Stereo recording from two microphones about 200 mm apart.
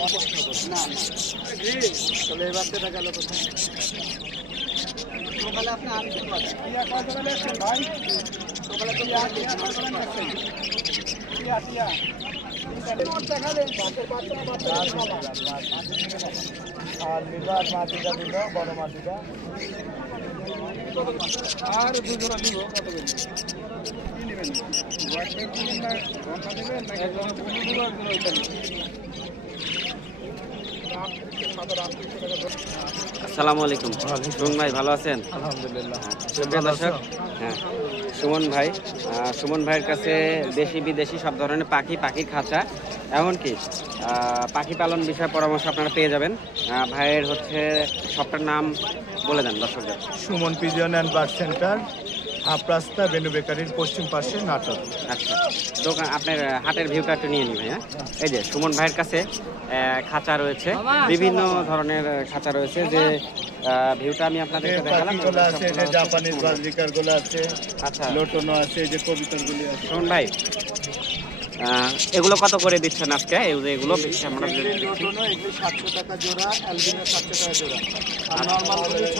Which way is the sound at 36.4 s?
5° left (ahead or behind).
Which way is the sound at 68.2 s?
45° right (ahead or behind).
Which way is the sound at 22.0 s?
50° right (ahead or behind).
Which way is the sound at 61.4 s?
15° left (ahead or behind).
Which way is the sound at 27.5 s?
55° right (ahead or behind).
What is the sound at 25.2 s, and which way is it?
Speech, 50° right (ahead or behind).